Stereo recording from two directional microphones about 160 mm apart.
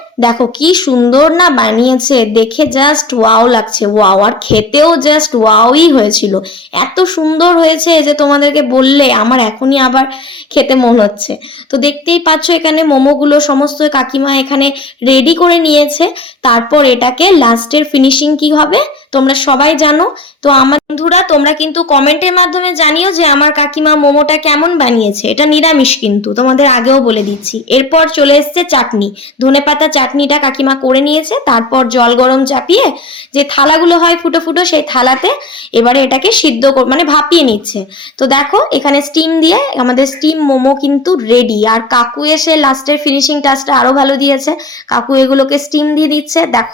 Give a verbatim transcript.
দেখো কি সুন্দর না বানিয়েছে, দেখে জাস্ট ওয়াও লাগছে, ওয়াও। আর খেতেও জাস্ট ওয়াওই হয়েছিল, এত সুন্দর হয়েছে যে তোমাদেরকে বললে আমার এখনই আবার খেতে মন হচ্ছে। তো দেখতেই পাচ্ছ এখানে মোমোগুলো সমস্ত কাকিমা এখানে রেডি করে নিয়েছে। তারপর এটাকে লাস্টের ফিনিশিং কি হবে তোমরা সবাই জানো। তো আমার বন্ধুরা তোমরা কিন্তু কমেন্টের মাধ্যমে জানিও যে আমার কাকিমা মোমোটা কেমন বানিয়েছে। এটা নিরামিষ কিন্তু, তোমাদের আগেও বলে দিচ্ছি। এরপর চলে এসছে চাটনি, ধনেপাতা চাটনিটা কাকিমা করে নিয়েছে। তারপর জল গরম চাপিয়ে যে থালাগুলো হয় ফুটো ফুটো, সেই থালাতে এবারে এটাকে সিদ্ধ মানে ভাপিয়ে নিচ্ছে। তো দেখো এখানে স্টিম দিয়ে আমাদের স্টিম মোমো কিন্তু রেডি। আর কাকু এসে লাস্টের ফিনিশিং টাচটা আরো ভালো দিয়েছে, কাকু এগুলোকে স্টিম দিয়ে দিচ্ছে। দেখো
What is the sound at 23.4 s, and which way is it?
Speech, 40° left (ahead or behind).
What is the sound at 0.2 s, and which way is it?
A woman's voice, 30° left (ahead or behind).